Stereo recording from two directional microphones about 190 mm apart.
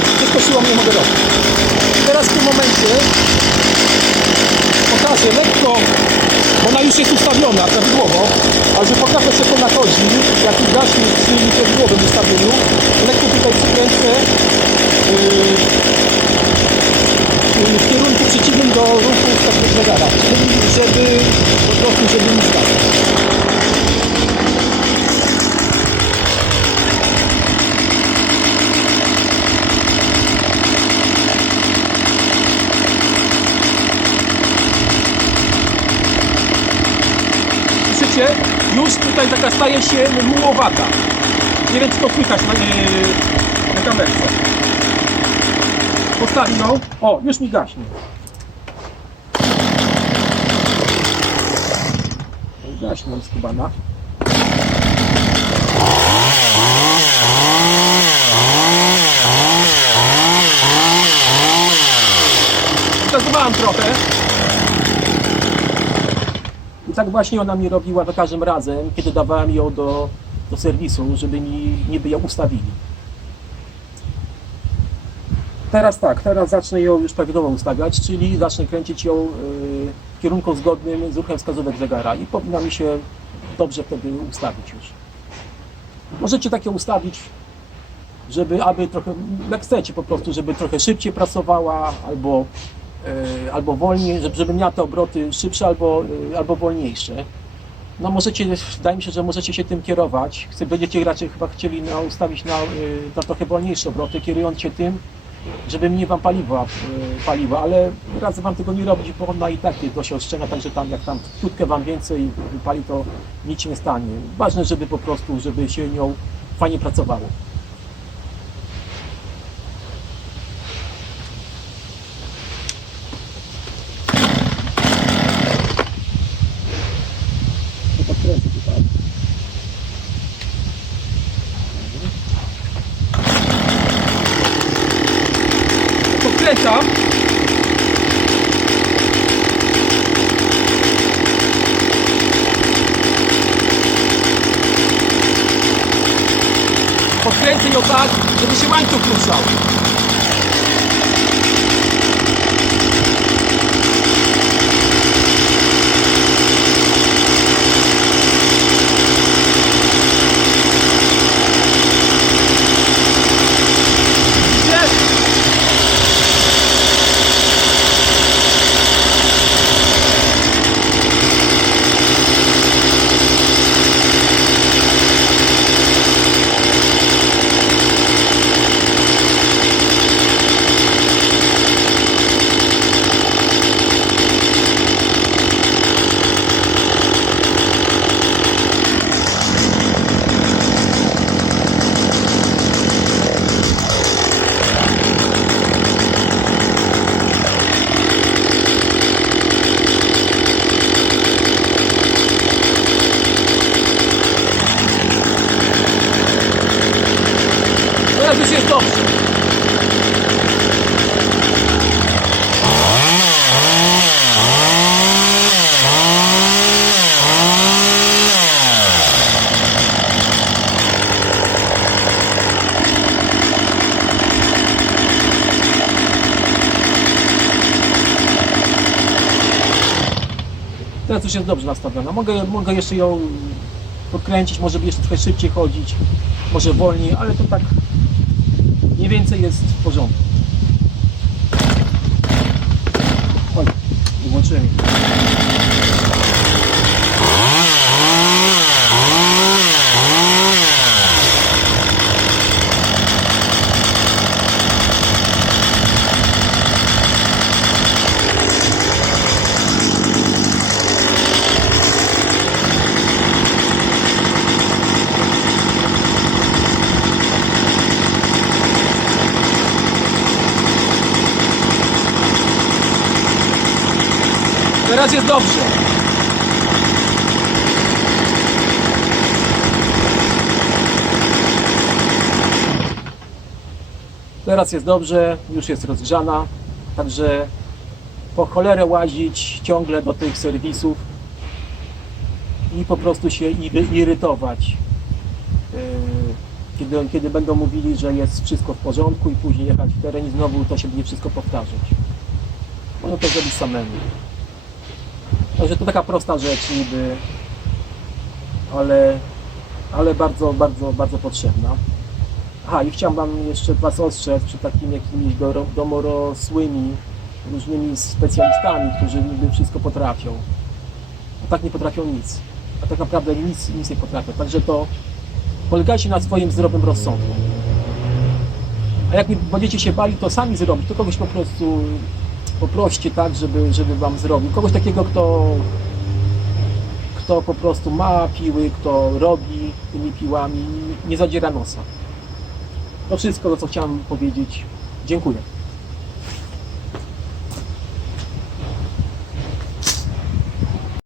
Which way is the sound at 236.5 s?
Centre (ahead or behind).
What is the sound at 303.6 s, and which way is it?
Speech, centre (ahead or behind).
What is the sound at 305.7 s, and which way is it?
Speech, centre (ahead or behind).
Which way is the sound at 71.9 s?
Centre (ahead or behind).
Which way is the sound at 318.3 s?
Centre (ahead or behind).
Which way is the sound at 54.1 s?
10° left (ahead or behind).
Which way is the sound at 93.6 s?
Centre (ahead or behind).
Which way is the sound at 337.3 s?
Centre (ahead or behind).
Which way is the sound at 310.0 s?
Centre (ahead or behind).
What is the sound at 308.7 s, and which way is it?
Speech, 5° left (ahead or behind).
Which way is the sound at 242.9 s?
10° left (ahead or behind).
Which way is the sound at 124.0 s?
10° left (ahead or behind).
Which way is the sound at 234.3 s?
Centre (ahead or behind).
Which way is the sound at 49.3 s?
5° left (ahead or behind).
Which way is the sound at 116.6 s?
Centre (ahead or behind).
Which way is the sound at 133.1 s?
10° left (ahead or behind).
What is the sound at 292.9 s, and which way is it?
Speech, centre (ahead or behind).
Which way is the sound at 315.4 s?
Centre (ahead or behind).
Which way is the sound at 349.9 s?
15° left (ahead or behind).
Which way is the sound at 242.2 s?
10° left (ahead or behind).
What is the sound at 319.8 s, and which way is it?
Speech, centre (ahead or behind).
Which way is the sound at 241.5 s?
10° left (ahead or behind).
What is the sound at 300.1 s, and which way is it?
Speech, centre (ahead or behind).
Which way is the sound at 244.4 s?
5° left (ahead or behind).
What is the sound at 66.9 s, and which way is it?
Speech, 5° left (ahead or behind).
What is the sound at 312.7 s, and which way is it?
Speech, 5° left (ahead or behind).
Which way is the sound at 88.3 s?
Centre (ahead or behind).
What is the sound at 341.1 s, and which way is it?
Speech, centre (ahead or behind).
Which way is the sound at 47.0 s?
5° left (ahead or behind).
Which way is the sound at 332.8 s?
Centre (ahead or behind).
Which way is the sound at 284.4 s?
Centre (ahead or behind).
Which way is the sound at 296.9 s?
5° left (ahead or behind).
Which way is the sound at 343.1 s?
Centre (ahead or behind).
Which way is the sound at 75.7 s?
Centre (ahead or behind).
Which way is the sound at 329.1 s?
Centre (ahead or behind).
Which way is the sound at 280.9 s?
10° left (ahead or behind).